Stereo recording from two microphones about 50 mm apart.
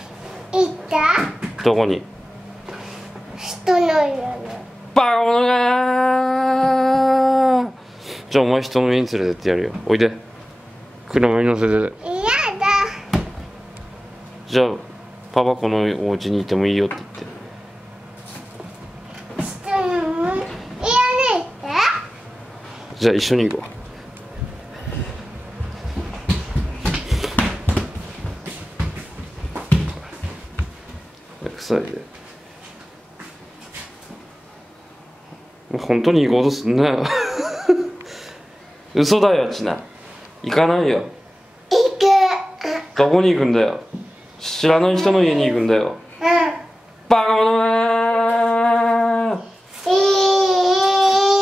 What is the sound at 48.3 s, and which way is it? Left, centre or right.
Shofar, left.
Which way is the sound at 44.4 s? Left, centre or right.
Centre.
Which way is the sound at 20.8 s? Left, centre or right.
Centre.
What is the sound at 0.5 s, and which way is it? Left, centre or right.
Child singing, centre.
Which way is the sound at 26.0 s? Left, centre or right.
Centre.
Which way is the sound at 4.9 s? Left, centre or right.
Centre.